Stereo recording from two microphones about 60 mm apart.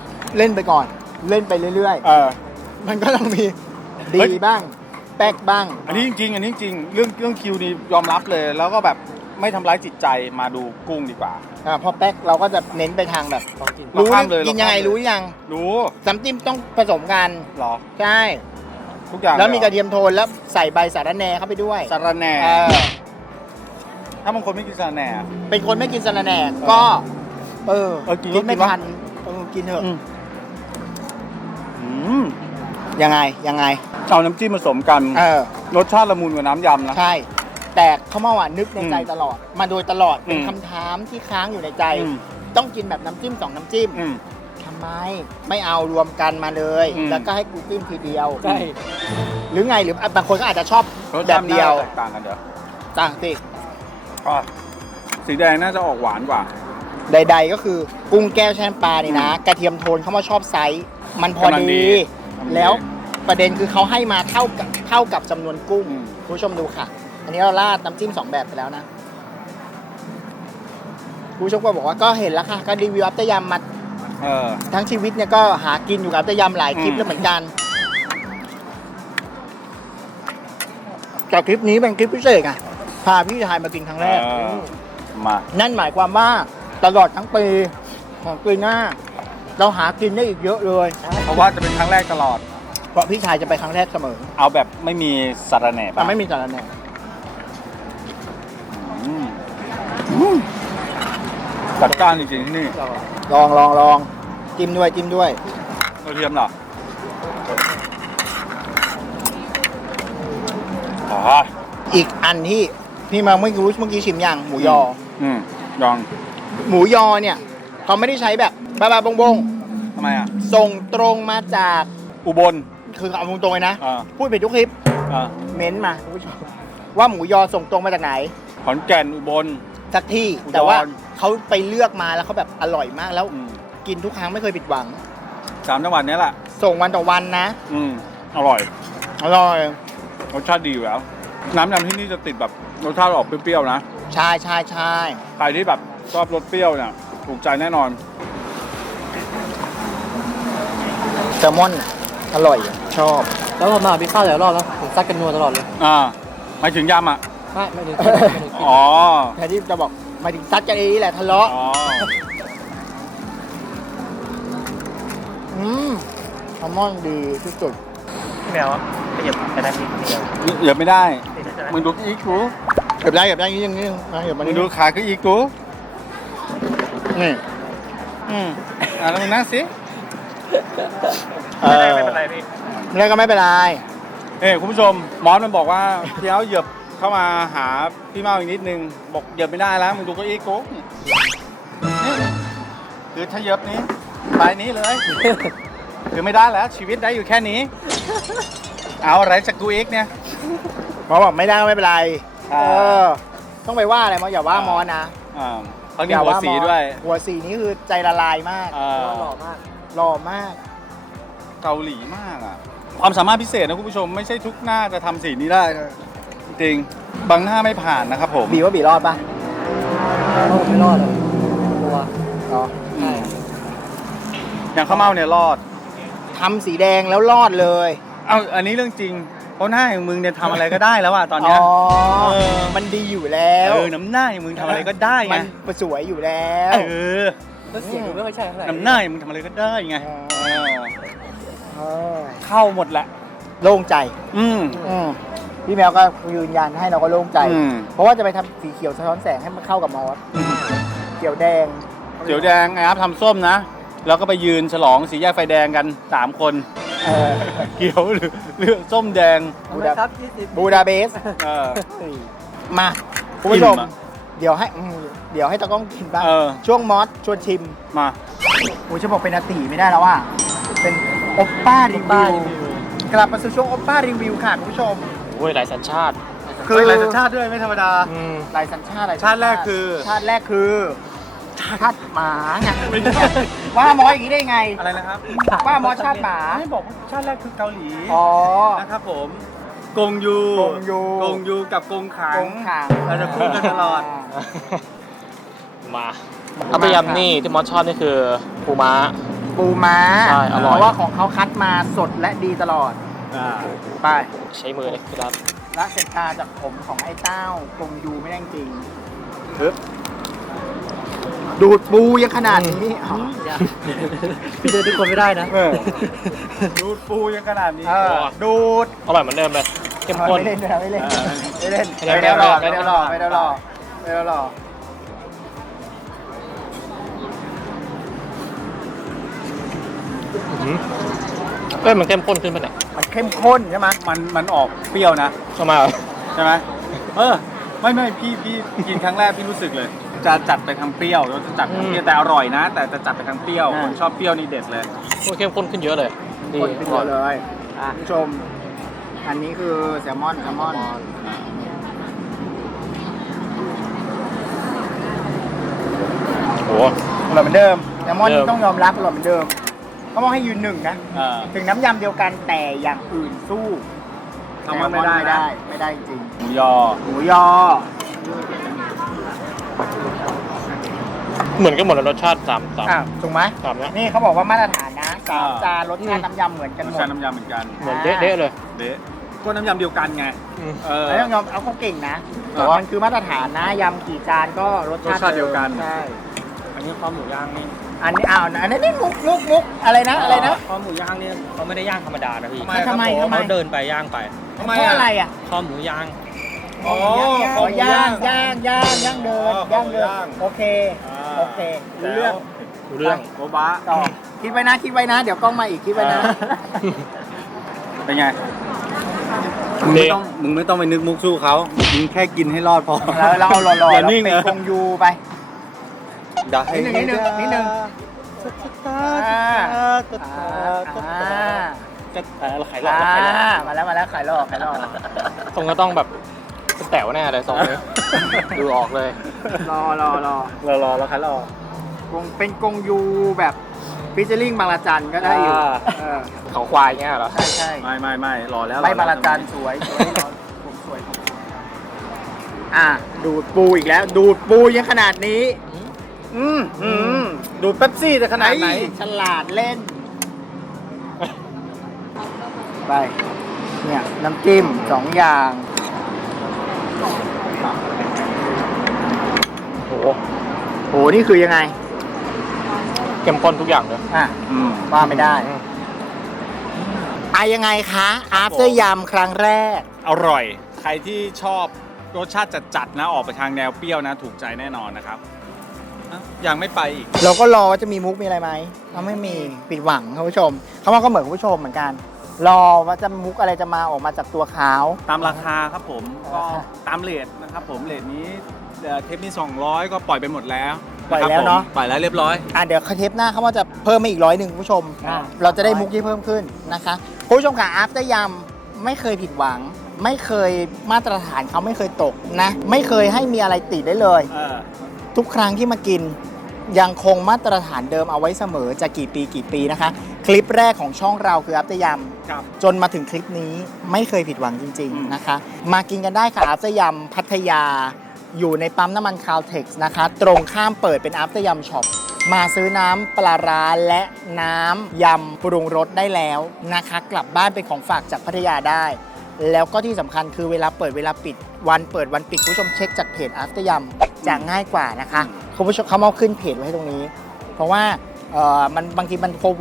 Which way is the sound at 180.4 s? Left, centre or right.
Right.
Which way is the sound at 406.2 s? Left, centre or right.
Centre.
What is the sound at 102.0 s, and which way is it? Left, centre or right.
Speech, left.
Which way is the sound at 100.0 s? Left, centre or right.
Centre.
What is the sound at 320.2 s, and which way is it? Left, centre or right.
Speech, centre.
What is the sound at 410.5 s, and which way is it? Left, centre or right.
Speech, right.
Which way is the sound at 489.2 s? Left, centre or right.
Centre.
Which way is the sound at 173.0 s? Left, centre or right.
Centre.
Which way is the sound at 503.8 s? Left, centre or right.
Left.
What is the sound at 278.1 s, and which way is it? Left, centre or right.
Speech, centre.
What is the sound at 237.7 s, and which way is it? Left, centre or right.
Speech, right.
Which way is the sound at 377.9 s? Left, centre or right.
Centre.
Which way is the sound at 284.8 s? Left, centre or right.
Right.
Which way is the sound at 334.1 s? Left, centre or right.
Right.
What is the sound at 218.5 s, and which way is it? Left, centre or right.
Speech, right.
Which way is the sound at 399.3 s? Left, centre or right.
Centre.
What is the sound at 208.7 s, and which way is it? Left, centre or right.
Speech, centre.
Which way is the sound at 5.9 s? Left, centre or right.
Left.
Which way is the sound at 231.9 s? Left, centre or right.
Centre.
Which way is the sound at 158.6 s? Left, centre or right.
Left.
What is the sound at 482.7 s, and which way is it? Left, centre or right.
Speech, centre.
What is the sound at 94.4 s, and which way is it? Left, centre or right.
Speech, left.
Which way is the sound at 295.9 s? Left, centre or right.
Centre.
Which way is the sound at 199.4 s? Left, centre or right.
Centre.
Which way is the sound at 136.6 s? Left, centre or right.
Centre.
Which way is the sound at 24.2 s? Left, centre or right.
Left.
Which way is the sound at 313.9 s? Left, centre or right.
Centre.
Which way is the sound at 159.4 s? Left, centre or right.
Right.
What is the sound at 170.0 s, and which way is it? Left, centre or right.
Speech, centre.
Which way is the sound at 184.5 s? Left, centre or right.
Left.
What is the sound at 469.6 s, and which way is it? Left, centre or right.
Speech, right.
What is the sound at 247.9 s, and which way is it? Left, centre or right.
Speech, right.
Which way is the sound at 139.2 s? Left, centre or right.
Centre.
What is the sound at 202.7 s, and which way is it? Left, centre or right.
Speech, right.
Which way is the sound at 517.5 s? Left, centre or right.
Centre.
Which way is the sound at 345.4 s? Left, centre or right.
Centre.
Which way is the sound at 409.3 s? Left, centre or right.
Left.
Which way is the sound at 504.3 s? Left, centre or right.
Left.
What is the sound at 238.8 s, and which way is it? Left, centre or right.
Speech, centre.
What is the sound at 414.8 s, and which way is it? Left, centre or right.
Speech, centre.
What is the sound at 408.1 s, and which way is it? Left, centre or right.
A man's voice, right.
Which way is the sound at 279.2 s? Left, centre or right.
Right.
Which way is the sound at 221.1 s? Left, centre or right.
Centre.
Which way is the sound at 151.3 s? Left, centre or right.
Right.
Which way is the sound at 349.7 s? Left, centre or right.
Centre.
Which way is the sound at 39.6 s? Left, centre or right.
Centre.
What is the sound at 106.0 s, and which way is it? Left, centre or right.
Speech, left.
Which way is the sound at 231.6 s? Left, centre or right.
Centre.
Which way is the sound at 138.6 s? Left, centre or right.
Right.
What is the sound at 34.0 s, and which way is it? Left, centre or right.
Speech, left.